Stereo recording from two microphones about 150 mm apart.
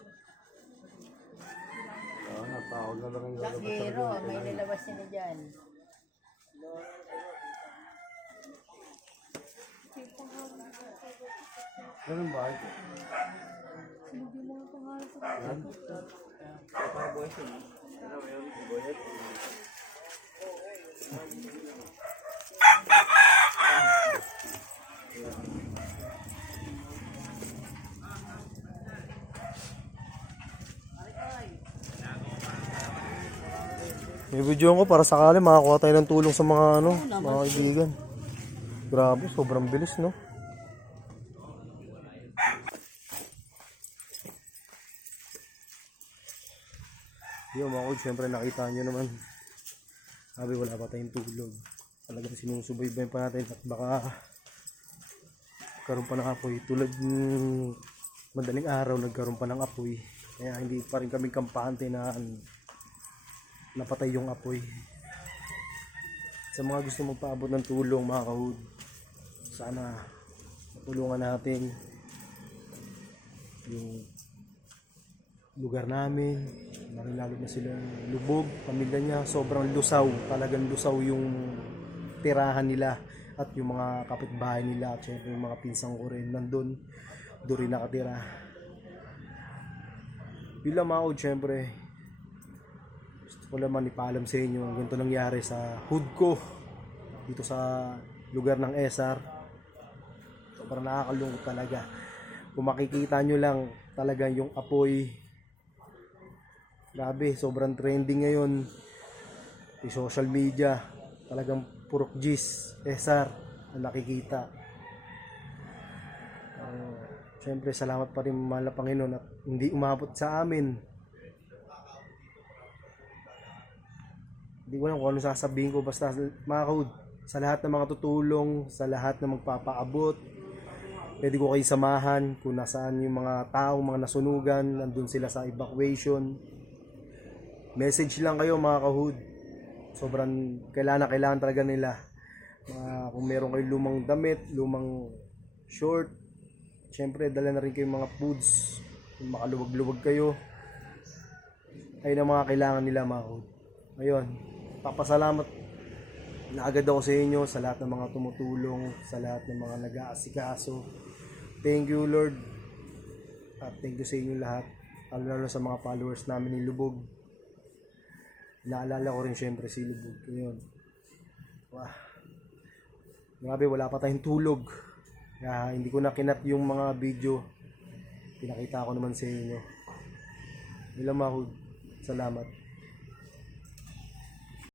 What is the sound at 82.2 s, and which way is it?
A man's voice, 25° left (ahead or behind).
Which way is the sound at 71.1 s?
20° left (ahead or behind).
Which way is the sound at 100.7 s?
15° left (ahead or behind).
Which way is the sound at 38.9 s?
20° left (ahead or behind).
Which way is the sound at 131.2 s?
20° left (ahead or behind).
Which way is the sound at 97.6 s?
20° left (ahead or behind).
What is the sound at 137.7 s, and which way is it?
Speech, 15° left (ahead or behind).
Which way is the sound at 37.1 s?
35° left (ahead or behind).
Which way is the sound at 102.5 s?
20° left (ahead or behind).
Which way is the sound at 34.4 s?
10° left (ahead or behind).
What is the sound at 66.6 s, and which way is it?
Speech, 25° left (ahead or behind).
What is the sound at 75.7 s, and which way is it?
Speech, 30° left (ahead or behind).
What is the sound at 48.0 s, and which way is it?
Speech, 15° left (ahead or behind).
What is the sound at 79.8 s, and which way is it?
Speech, 35° left (ahead or behind).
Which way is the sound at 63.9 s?
15° left (ahead or behind).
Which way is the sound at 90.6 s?
20° left (ahead or behind).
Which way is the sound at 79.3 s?
20° left (ahead or behind).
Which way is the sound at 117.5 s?
15° left (ahead or behind).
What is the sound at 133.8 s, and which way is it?
Speech, 25° left (ahead or behind).